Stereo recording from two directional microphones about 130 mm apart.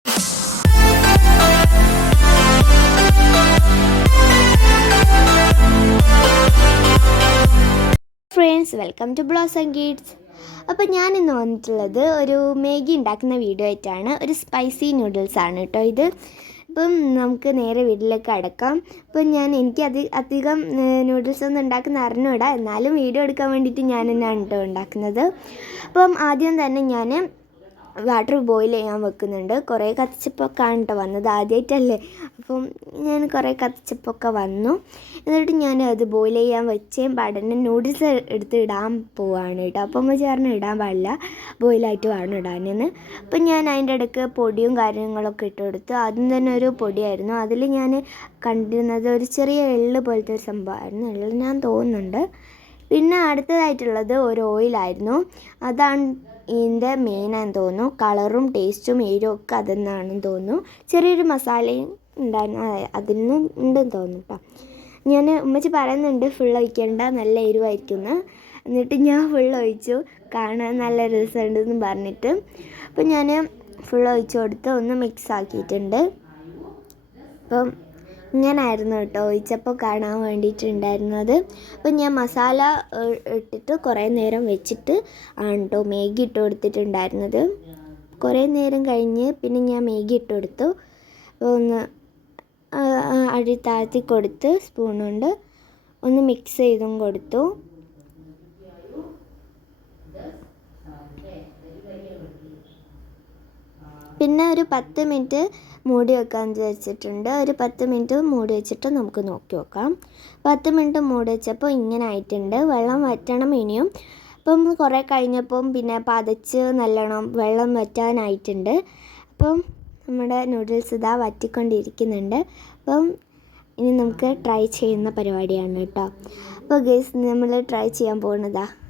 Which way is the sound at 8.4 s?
45° left (ahead or behind).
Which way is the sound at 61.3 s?
35° left (ahead or behind).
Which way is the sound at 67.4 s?
30° left (ahead or behind).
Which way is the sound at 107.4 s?
25° left (ahead or behind).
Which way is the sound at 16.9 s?
20° left (ahead or behind).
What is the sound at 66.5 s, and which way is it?
A woman's voice, 20° left (ahead or behind).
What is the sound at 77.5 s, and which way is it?
A woman's voice, 35° left (ahead or behind).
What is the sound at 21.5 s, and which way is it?
A woman's voice, 25° left (ahead or behind).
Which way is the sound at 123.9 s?
20° left (ahead or behind).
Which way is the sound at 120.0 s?
20° left (ahead or behind).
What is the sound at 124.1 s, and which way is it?
A woman's voice, 30° left (ahead or behind).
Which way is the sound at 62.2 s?
20° left (ahead or behind).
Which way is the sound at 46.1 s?
Centre (ahead or behind).